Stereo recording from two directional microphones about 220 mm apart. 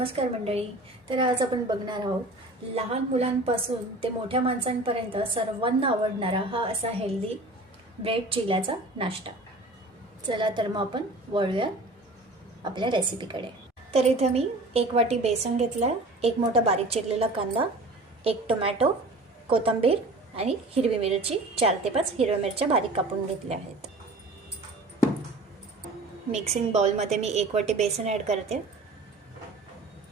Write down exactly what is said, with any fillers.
नमस्कार मंडळी, तर आज आपण बघणार आहोत लहान मुलांपासून ते मोठ्या माणसांपर्यंत सर्वांना आवडणारा हा असा हेल्दी ब्रेड चिल्याचा नाश्ता। चला तर मग आपण वळूया आपल्या रेसिपीकडे। तर इथे मी एक वाटी बेसन घेतलाय, एक मोठा बारीक चिरलेला कांदा, एक टोमॅटो, कोथिंबीर आणि हिरवी मिरची, चार ते पाच हिरव्या मिरच्या बारीक कापून घेतल्या आहेत। मिक्सिंग बाउल मध्ये मी एक वाटी बेसन ऍड करते।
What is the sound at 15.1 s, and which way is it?
A woman's voice, 30° right (ahead or behind).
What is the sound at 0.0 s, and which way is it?
A woman's voice, 30° right (ahead or behind).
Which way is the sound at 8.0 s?
25° right (ahead or behind).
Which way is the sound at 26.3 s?
30° right (ahead or behind).